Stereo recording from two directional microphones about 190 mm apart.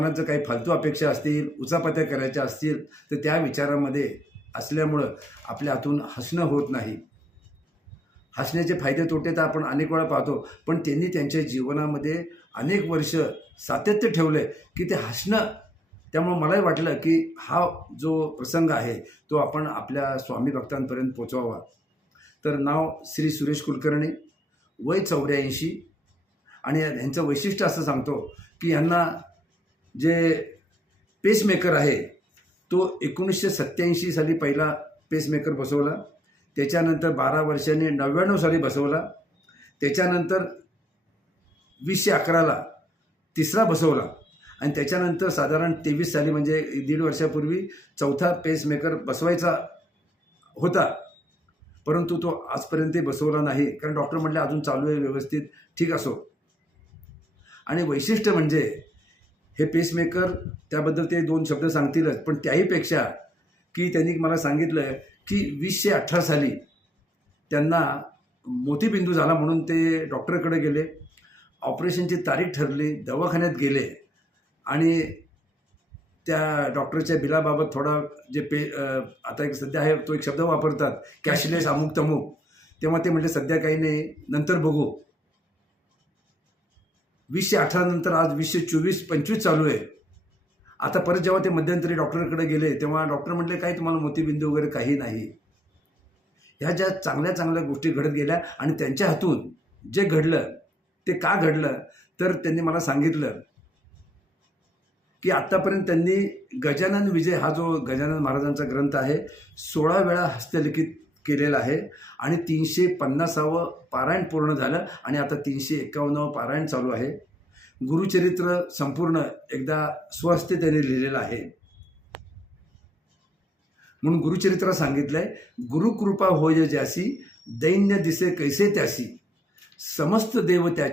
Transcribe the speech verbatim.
जर काही फालतू अपेक्षा असतील, उचापत्या करायच्या असतील तर त्या विचारामध्ये असल्यामुळं आपल्या हातून हसणं होत नाही. हसण्याचे फायदे तोटे तर आपण अनेक वेळा पाहतो, पण त्यांनी त्यांच्या जीवनामध्ये अनेक वर्ष सातत्य ठेवले की ते हसणं. त्यामुळे मलाही वाटलं की हा जो प्रसंग आहे तो आपण आपल्या स्वामी भक्तांपर्यंत पोचवावा. तर नाव श्री सुरेश कुलकर्णी, वय चौऱ्याऐंशी, आणि यांचं वैशिष्ट्य असं सांगतो की यांना जे पेसमेकर आहे तो एकोणीसशे सत्त्याऐंशी साली पहिला पेसमेकर बसवला, त्याच्यानंतर बारा वर्षांनी नव्याण्णव साली बसवला, त्याच्यानंतर वीसशे अकराला तिसरा बसवला, आणि त्याच्यानंतर साधारण तेवीस साली म्हणजे दीड वर्षापूर्वी चौथा पेसमेकर बसवायचा होता, परंतु तो आजपर्यंत बसवला नाही, कारण डॉक्टर म्हटले अजून चालू आहे व्यवस्थित, ठीक असो. आणि वैशिष्ट्य म्हणजे हे पेसमेकर, त्याबद्दल ते दोन शब्द सांगतीलच, पण त्याहीपेक्षा की त्यांनी मला सांगितलं की वीसशे अठरा साली त्यांना मोतीबिंदू झाला म्हणून ते डॉक्टरकडे गेले, ऑपरेशनची तारीख ठरली, दवाखान्यात गेले, आणि त्या डॉक्टरच्या बिलाबाबत थोडा जे पे आता एक सध्या आहे तो एक शब्द वापरतात कॅशलेस अमुक तमुक, तेव्हा ते म्हटले सध्या काही नाही, नंतर बघू. वीसशे अठरा नंतर आज वीसशे चोवीस पंचवीस चालू आहे. आता परत जेव्हा ते मध्यंतरी डॉक्टरकडे गेले तेव्हा डॉक्टर म्हटले काही तुम्हाला मोतीबिंदू वगैरे काही नाही. ह्या ज्या चांगल्या चांगल्या गोष्टी घडत गेल्या, आणि त्यांच्या हातून जे घडलं ते का घडलं तर त्यांनी मला सांगितलं की आत्तापर्यंत त्यांनी गजानन विजय हा जो गजानन महाराजांचा ग्रंथ आहे सोळा वेळा हस्तलिखित केलेला आहे, आणि तीनशे पन्नासावं पारायण पूर्ण झालं, आणि आता तीनशे एक्कावन्नावं पारायण चालू आहे. गुरुचरित्र संपूर्ण एकदा स्वहस्ते त्यांनी लिहिलेलं आहे. म्हणून गुरुचरित्र सांगितलंय, गुरुकृपा होय ज्यासी दैन्य दिसे कैसे त्यासी, समस्त देव त्या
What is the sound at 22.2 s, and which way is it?
Speech, 15° left (ahead or behind).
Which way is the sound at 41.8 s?
15° left (ahead or behind).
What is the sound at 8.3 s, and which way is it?
A man's voice, 15° left (ahead or behind).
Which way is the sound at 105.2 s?
15° left (ahead or behind).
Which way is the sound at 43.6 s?
15° left (ahead or behind).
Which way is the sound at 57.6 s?
15° left (ahead or behind).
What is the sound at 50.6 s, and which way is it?
Speech, 15° left (ahead or behind).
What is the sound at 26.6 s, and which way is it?
Speech, 15° left (ahead or behind).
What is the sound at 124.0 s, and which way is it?
Speech, 15° left (ahead or behind).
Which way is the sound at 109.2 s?
15° left (ahead or behind).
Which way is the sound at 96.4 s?
15° left (ahead or behind).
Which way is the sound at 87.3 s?
15° left (ahead or behind).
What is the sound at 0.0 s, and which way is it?
A man's voice, 15° left (ahead or behind).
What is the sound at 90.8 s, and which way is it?
A man's voice, 15° left (ahead or behind).